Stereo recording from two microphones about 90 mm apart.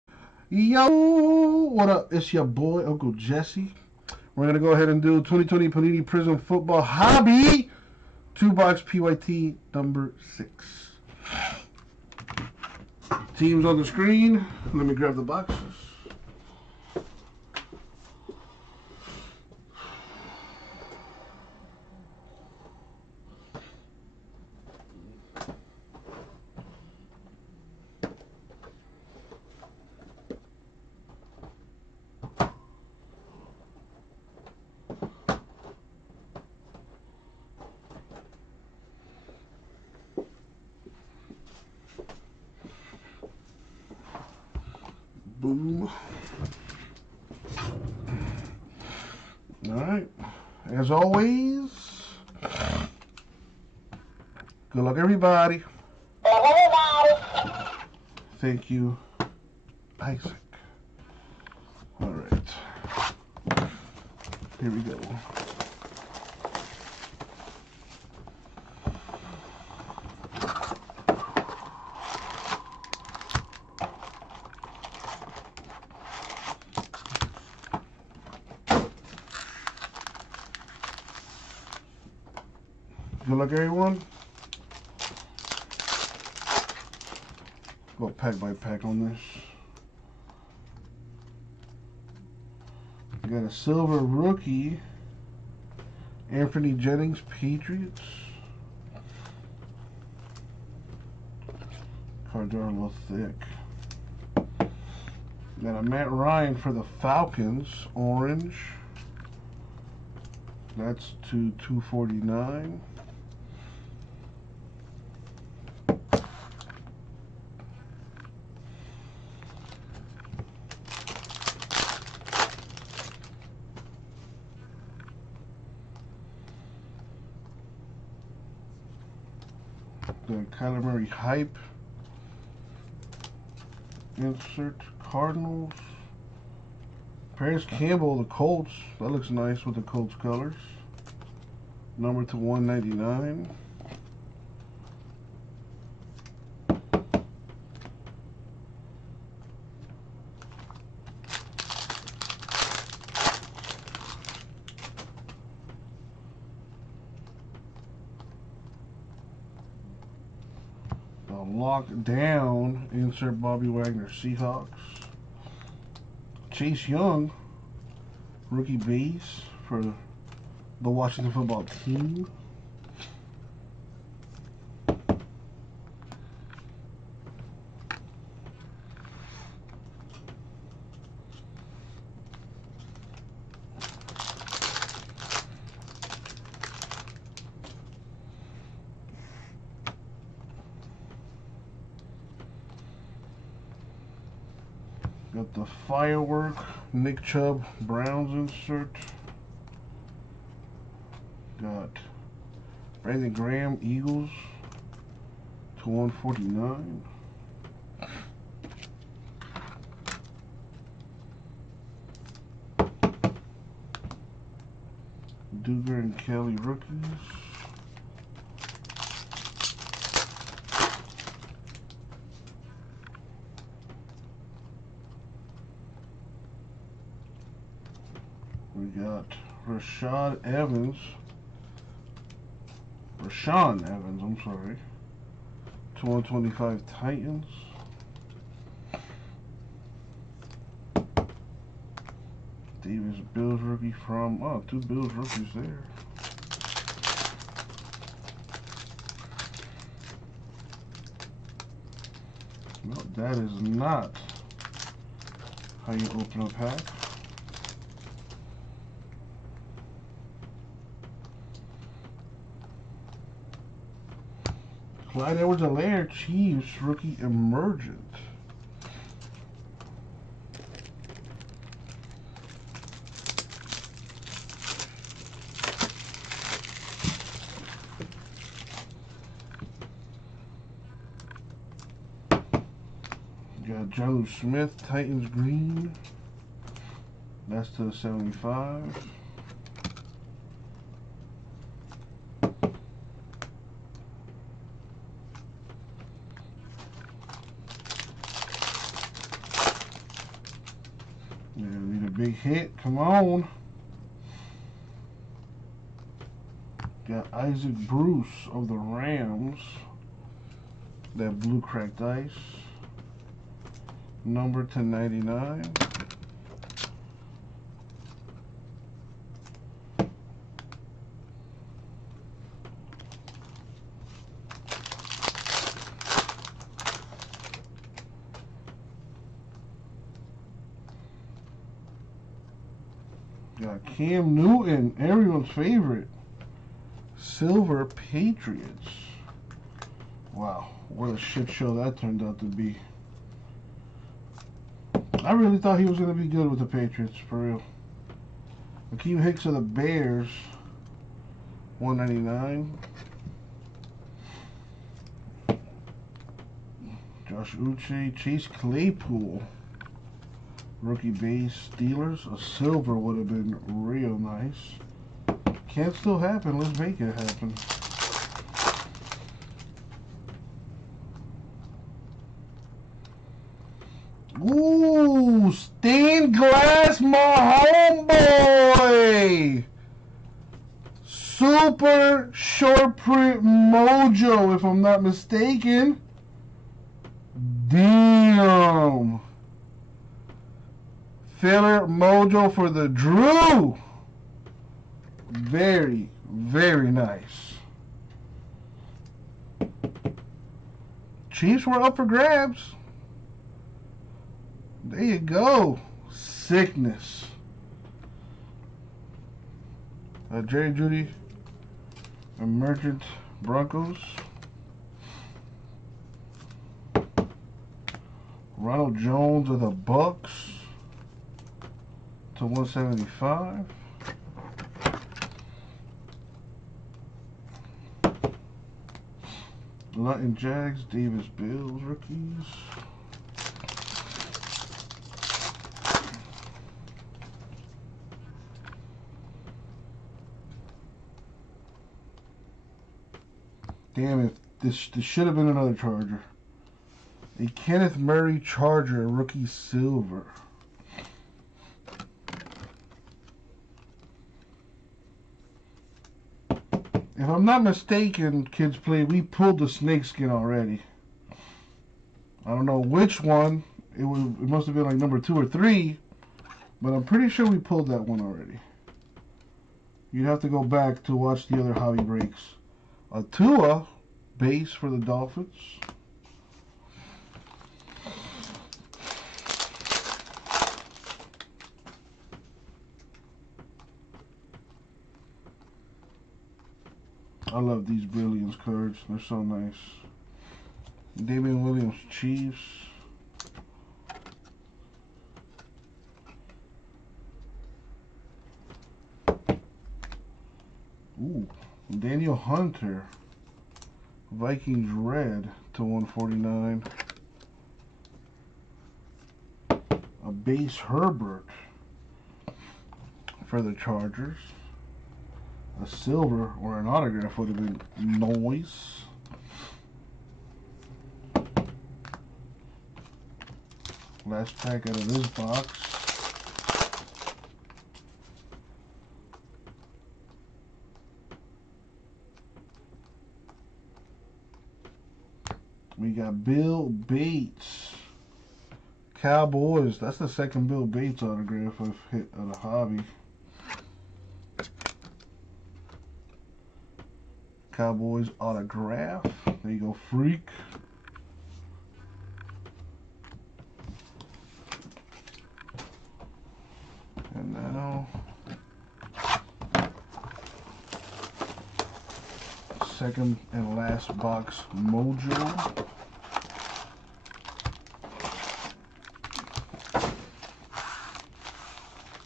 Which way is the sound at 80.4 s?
10° left (ahead or behind).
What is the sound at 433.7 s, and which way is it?
Crumpling, 5° left (ahead or behind).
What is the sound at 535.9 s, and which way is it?
Speech, 10° right (ahead or behind).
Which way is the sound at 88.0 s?
15° right (ahead or behind).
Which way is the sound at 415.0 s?
10° right (ahead or behind).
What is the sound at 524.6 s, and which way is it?
Crumpling, centre (ahead or behind).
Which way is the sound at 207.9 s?
15° right (ahead or behind).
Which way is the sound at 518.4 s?
15° right (ahead or behind).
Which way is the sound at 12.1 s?
25° left (ahead or behind).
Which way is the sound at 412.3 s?
5° right (ahead or behind).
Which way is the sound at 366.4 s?
Centre (ahead or behind).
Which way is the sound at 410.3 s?
15° right (ahead or behind).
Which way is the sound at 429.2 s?
10° right (ahead or behind).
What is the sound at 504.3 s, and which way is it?
Speech, 15° right (ahead or behind).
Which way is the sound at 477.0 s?
10° right (ahead or behind).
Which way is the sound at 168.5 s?
15° right (ahead or behind).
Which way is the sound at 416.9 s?
10° left (ahead or behind).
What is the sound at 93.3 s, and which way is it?
Speech, 10° right (ahead or behind).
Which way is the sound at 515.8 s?
10° right (ahead or behind).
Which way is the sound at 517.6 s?
5° left (ahead or behind).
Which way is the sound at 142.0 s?
10° right (ahead or behind).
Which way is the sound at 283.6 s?
10° right (ahead or behind).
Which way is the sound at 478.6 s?
Centre (ahead or behind).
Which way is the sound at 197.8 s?
5° right (ahead or behind).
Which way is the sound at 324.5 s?
Centre (ahead or behind).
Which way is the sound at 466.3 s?
10° left (ahead or behind).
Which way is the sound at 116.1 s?
10° left (ahead or behind).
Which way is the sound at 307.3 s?
10° right (ahead or behind).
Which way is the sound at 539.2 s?
15° right (ahead or behind).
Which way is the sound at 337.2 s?
15° right (ahead or behind).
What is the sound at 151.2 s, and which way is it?
Crumpling, centre (ahead or behind).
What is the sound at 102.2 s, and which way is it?
Speech, 10° right (ahead or behind).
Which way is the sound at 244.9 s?
Centre (ahead or behind).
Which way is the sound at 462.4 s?
10° right (ahead or behind).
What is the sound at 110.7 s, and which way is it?
Speech, 10° right (ahead or behind).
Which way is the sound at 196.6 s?
15° right (ahead or behind).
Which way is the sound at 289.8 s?
15° left (ahead or behind).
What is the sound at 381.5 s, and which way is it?
A man's voice, 10° right (ahead or behind).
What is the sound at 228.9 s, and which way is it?
Speech, 5° right (ahead or behind).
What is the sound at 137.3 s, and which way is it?
Speech, 10° right (ahead or behind).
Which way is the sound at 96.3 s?
10° right (ahead or behind).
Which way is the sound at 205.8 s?
10° right (ahead or behind).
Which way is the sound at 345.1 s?
5° right (ahead or behind).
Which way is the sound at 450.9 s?
10° right (ahead or behind).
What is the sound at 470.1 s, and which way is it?
Speech, 10° right (ahead or behind).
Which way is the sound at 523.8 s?
5° left (ahead or behind).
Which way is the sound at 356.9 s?
10° right (ahead or behind).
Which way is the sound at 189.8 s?
35° left (ahead or behind).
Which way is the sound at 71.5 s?
5° left (ahead or behind).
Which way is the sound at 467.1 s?
15° right (ahead or behind).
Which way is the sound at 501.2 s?
5° right (ahead or behind).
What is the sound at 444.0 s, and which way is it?
Speech, 10° right (ahead or behind).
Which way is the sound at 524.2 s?
5° right (ahead or behind).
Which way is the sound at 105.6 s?
10° right (ahead or behind).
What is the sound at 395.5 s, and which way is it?
A man's voice, 15° right (ahead or behind).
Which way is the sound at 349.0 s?
10° right (ahead or behind).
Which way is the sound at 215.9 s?
10° right (ahead or behind).